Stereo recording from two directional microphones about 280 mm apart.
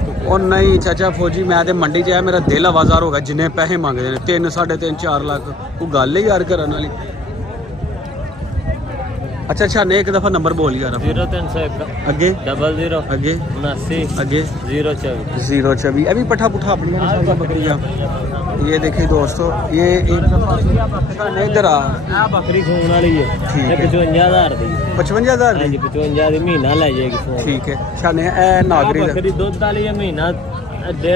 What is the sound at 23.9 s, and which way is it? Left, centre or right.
Speech, left.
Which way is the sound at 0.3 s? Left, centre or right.
Centre.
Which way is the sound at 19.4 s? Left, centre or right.
Centre.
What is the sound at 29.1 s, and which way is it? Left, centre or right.
Speech, centre.